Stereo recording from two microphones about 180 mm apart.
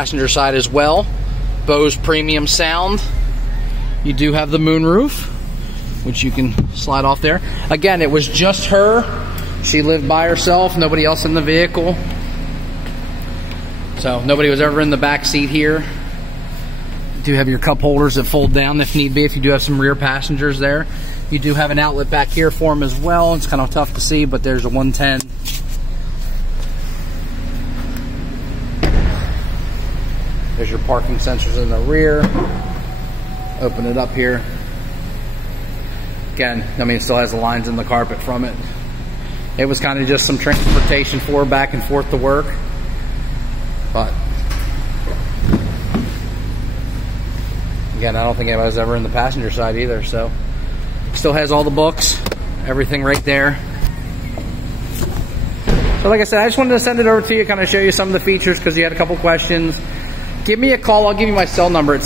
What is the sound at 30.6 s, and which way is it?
Speech, 15° right (ahead or behind).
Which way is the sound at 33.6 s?
15° right (ahead or behind).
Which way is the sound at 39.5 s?
15° right (ahead or behind).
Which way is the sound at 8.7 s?
35° right (ahead or behind).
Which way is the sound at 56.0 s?
10° right (ahead or behind).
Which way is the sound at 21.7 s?
25° right (ahead or behind).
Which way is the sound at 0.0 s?
10° left (ahead or behind).